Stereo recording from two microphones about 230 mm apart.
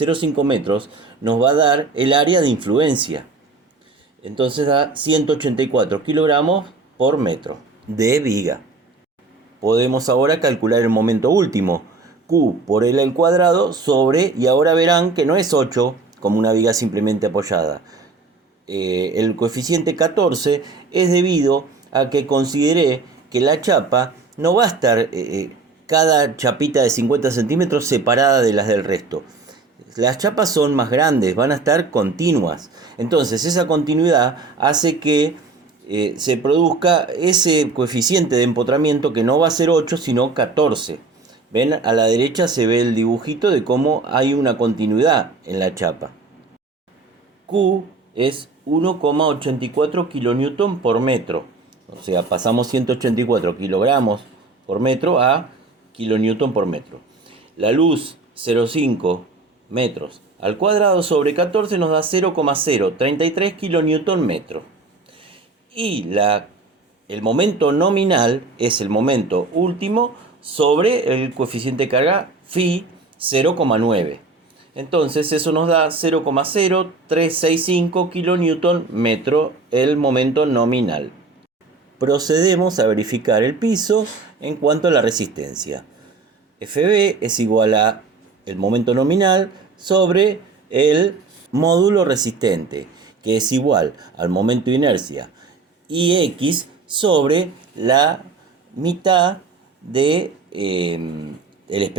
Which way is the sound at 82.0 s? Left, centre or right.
Centre.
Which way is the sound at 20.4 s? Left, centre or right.
Centre.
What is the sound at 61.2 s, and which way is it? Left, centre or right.
Speech, right.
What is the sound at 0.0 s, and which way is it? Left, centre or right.
Speech, right.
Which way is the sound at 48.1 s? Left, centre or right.
Right.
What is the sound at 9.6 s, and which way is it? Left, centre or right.
Speech, centre.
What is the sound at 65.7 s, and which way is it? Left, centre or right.
Speech, right.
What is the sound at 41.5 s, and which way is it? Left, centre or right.
Speech, centre.